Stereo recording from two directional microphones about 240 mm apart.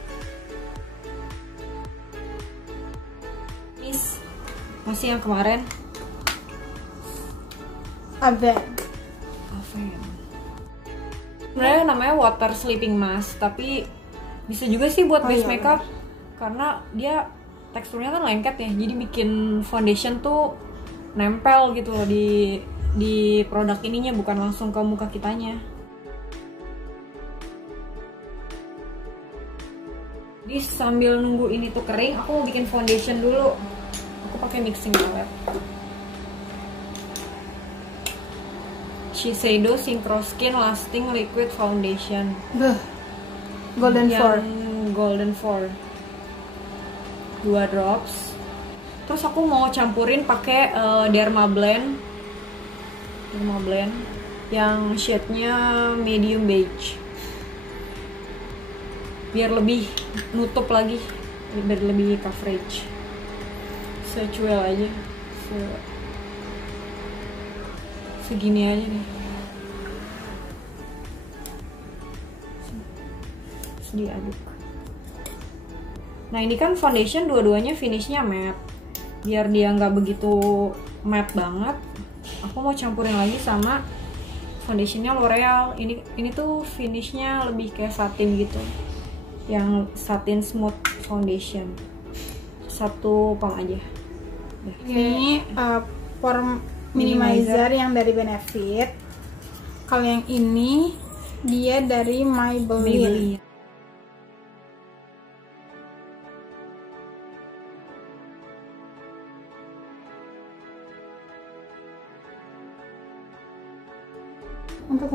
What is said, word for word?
Masih yang kemarin Aven. Aven. Sebenarnya namanya water sleeping mask, tapi bisa juga sih buat oh, base iya, makeup bener. Karena dia teksturnya kan lengket ya, jadi bikin foundation tuh nempel gitu loh di di produk ininya, bukan langsung ke muka kitanya. Jadi sambil nunggu ini tuh kering, aku mau bikin foundation dulu. Aku pakai mixing palette Shiseido Synchro Skin Lasting Liquid Foundation. Beuh. Golden four. Golden four. Dua drops. Terus aku mau campurin pakai uh, Derma Blend. Derma Blend yang shade-nya medium beige. Biar lebih nutup lagi, biar lebih coverage. Secuil aja, Se segini aja nih, diaduk. Nah ini kan foundation dua-duanya finishnya matte, biar dia nggak begitu matte banget. Aku mau campurin lagi sama foundationnya L'Oreal. Ini ini tuh finishnya lebih kayak satin gitu, yang satin smooth foundation. Satu pump aja. Ini uh, pore minimizer yang dari Benefit. Kalau yang ini dia dari Maybelline. Untuk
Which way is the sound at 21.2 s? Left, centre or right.
Right.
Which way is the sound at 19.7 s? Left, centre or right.
Right.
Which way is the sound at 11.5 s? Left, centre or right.
Right.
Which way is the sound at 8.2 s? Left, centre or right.
Centre.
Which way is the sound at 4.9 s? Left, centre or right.
Right.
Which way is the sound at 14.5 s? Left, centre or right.
Right.